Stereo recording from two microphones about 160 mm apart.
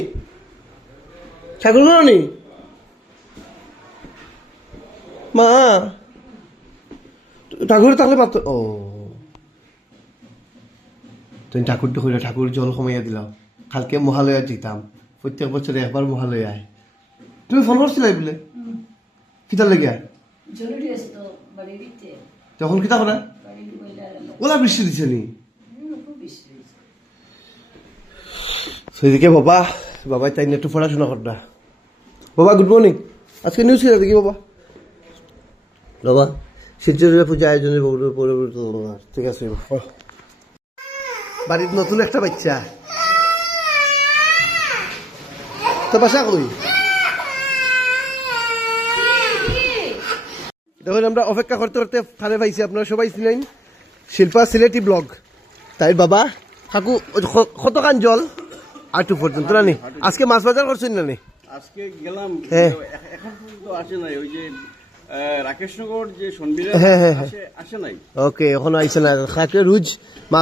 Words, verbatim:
ঠাকুর করনি মা ঠাকুর তাহলে মাত্র ও তুমি ঠাকুরটা কইরা ঠাকুর জল কমাইয়া দিলাম কালকে মহালয়া যেতাম প্রত্যেক বছরে একবার মহালয়া আয় তুমি ফোন করছিলে বলে কিতা লাগিয়া তখন কিতা করা ওলা বৃষ্টি দিছে নি সেদিকে বাবা বাবা তাই একটু পড়াশোনা করনা বাবা গুড মর্নিং আজকে নিউজ কিনা দেখি বাবা বাবা শিবচরের পূজা আয়োজনের ঠিক আছে বাড়ির নতুন একটা বাচ্চা তো বাসা কই দেখুন আমরা অপেক্ষা করতে করতে ফানে পাইছি আপনারা সবাই চিনেন শিল্পা সিলেটি ব্লগ তাই বাবা কাকু কতখান জল আটু পর্যন্ত না নি আজকে মাছ বাজার করছেন না নি আজকে গেলাম এখন পর্যন্ত আসে নাই ওই যে রাকেশনগর যে সনবিরা আসে আসে নাই ওকে এখন আইছে না কাকে রোজ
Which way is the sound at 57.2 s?
10° left (ahead or behind).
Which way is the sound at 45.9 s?
25° left (ahead or behind).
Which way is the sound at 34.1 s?
30° left (ahead or behind).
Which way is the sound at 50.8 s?
10° left (ahead or behind).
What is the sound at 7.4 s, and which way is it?
Speech, 50° left (ahead or behind).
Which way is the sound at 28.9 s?
40° left (ahead or behind).